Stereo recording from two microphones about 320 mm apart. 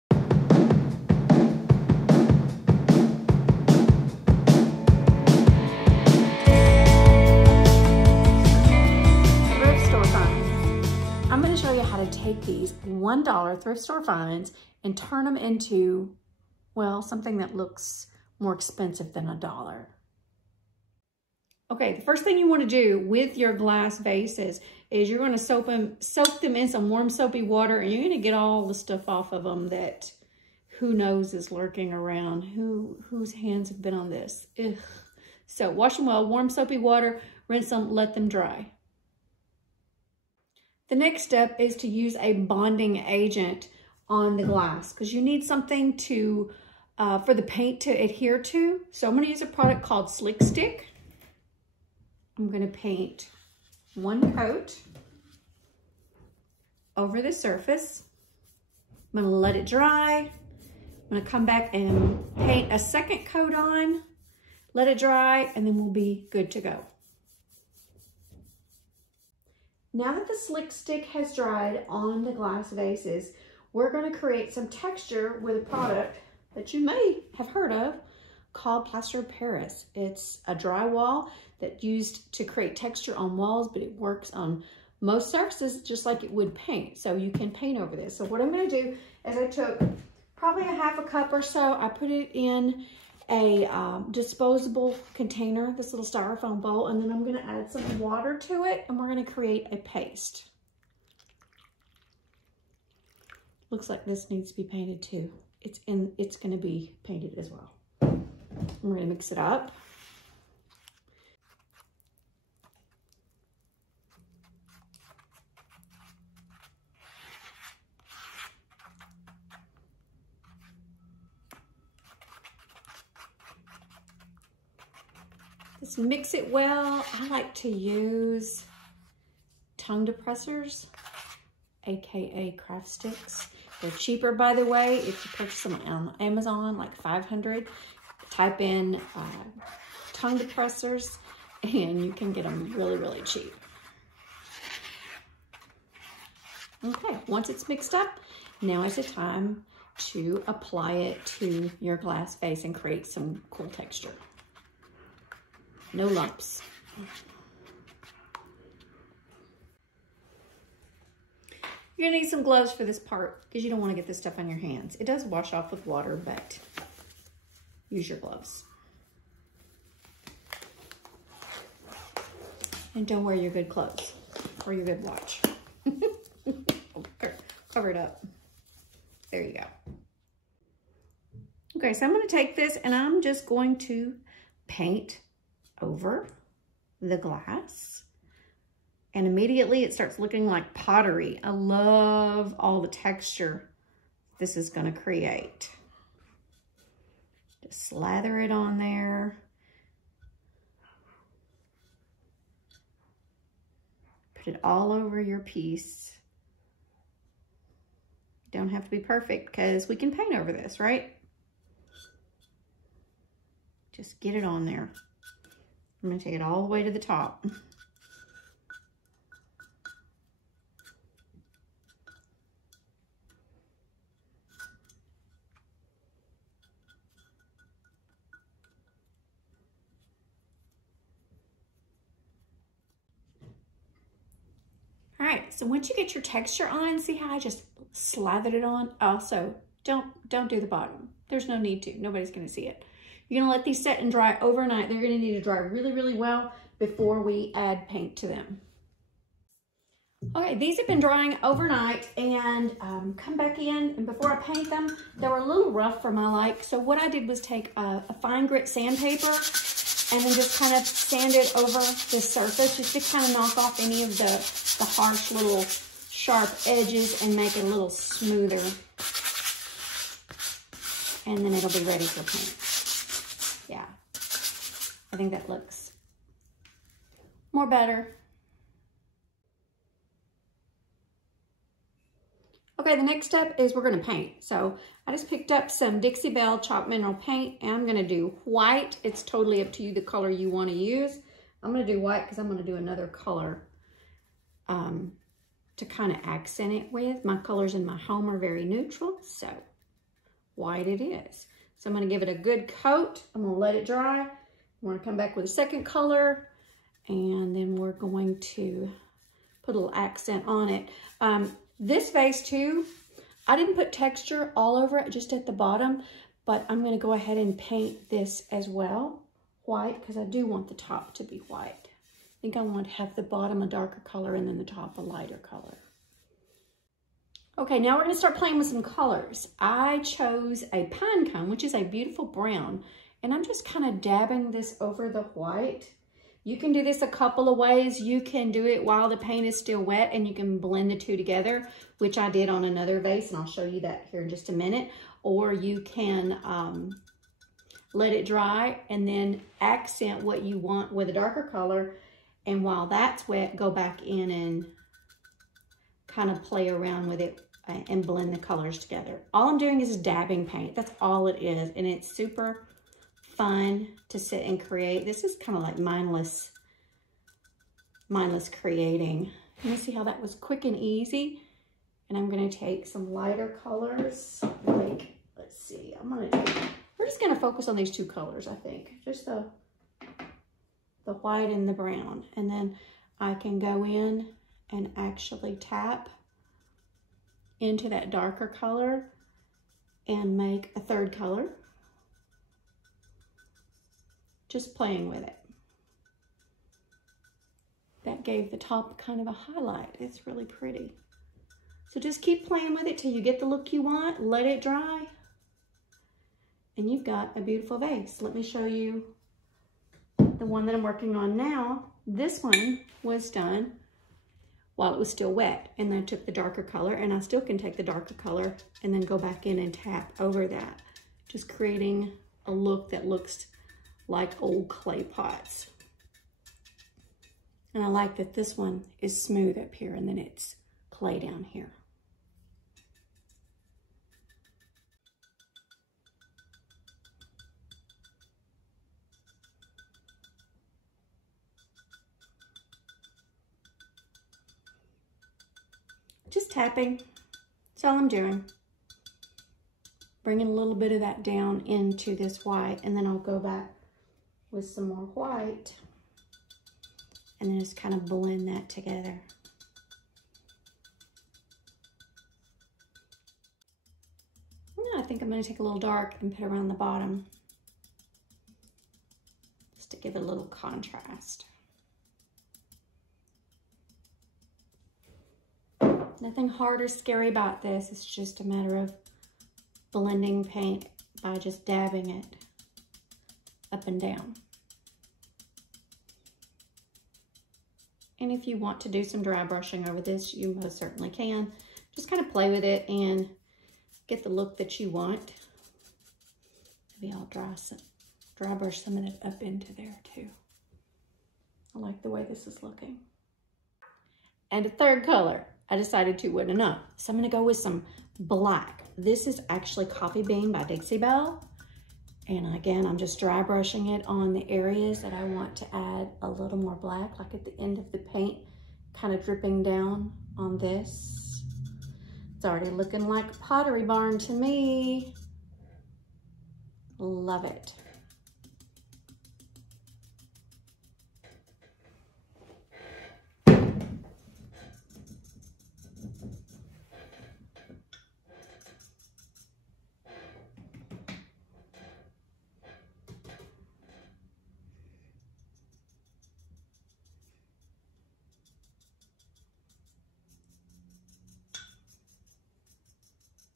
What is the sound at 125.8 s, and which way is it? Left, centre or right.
Speech, centre.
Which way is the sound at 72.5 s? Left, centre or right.
Centre.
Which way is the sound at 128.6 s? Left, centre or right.
Centre.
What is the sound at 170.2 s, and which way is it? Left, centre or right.
Dog, centre.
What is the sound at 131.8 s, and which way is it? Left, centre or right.
Speech, centre.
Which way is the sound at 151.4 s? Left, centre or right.
Centre.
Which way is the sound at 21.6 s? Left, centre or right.
Centre.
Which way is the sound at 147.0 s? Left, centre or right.
Centre.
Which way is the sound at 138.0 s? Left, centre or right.
Centre.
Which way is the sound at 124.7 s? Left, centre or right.
Centre.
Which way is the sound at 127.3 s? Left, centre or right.
Centre.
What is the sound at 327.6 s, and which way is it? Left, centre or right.
A woman's voice, centre.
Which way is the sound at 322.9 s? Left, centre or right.
Centre.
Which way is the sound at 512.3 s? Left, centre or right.
Centre.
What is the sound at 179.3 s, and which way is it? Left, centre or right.
A woman's voice, right.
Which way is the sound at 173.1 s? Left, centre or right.
Right.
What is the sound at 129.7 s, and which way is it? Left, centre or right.
Speech, centre.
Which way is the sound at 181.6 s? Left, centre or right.
Right.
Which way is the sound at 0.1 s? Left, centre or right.
Centre.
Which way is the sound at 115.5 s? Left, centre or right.
Centre.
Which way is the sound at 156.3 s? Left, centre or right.
Centre.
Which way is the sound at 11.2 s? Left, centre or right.
Centre.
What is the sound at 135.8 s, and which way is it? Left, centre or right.
Speech, centre.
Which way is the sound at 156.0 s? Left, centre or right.
Centre.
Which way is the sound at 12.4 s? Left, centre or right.
Centre.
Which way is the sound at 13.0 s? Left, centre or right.
Centre.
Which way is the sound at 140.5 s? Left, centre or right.
Centre.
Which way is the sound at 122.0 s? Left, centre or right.
Centre.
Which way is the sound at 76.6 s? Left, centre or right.
Centre.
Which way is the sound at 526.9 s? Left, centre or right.
Centre.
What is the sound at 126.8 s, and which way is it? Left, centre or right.
Speech, centre.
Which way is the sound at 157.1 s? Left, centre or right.
Centre.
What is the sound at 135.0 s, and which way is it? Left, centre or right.
Speech, centre.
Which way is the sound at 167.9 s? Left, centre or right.
Right.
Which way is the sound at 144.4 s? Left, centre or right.
Centre.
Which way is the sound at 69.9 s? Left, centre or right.
Centre.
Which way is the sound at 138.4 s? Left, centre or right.
Centre.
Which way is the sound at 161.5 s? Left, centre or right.
Right.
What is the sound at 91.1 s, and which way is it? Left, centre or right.
Speech, centre.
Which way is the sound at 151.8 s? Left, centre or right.
Centre.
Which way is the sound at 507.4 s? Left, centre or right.
Centre.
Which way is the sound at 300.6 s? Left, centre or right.
Centre.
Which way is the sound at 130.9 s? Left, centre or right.
Centre.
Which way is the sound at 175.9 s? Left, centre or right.
Right.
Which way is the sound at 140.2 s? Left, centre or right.
Centre.